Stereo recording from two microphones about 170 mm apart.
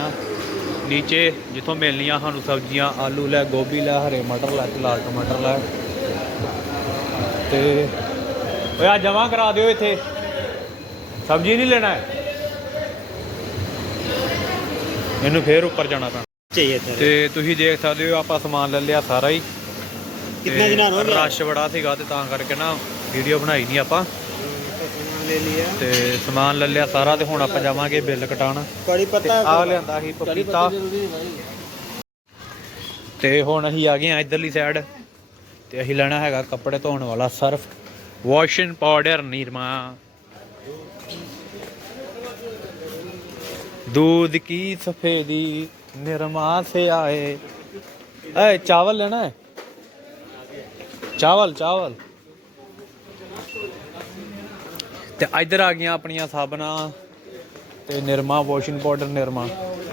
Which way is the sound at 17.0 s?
5° left (ahead or behind).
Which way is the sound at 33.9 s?
10° right (ahead or behind).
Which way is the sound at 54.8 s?
30° right (ahead or behind).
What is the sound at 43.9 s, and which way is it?
Speech, 5° right (ahead or behind).